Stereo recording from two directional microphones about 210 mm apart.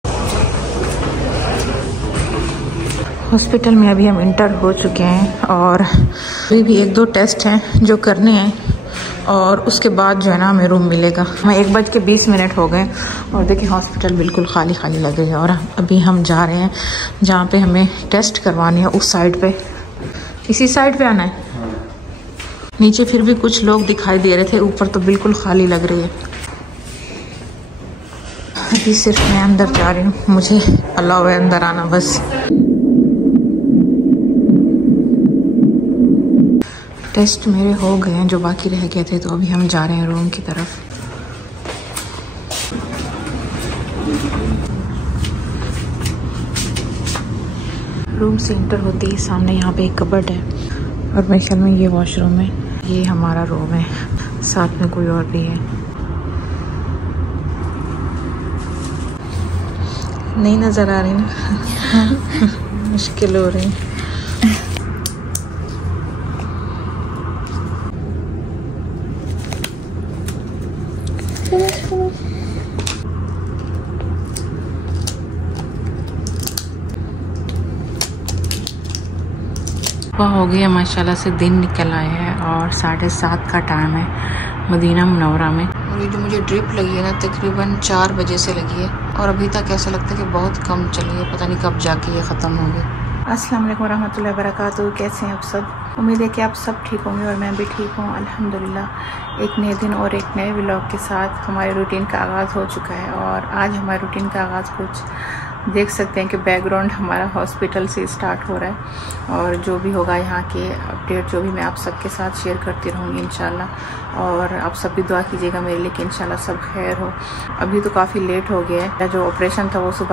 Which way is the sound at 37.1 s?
15° left (ahead or behind).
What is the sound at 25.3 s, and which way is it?
Speech, 15° left (ahead or behind).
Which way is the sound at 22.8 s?
20° left (ahead or behind).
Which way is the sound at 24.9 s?
5° left (ahead or behind).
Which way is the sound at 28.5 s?
15° left (ahead or behind).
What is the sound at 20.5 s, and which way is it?
Speech, 15° left (ahead or behind).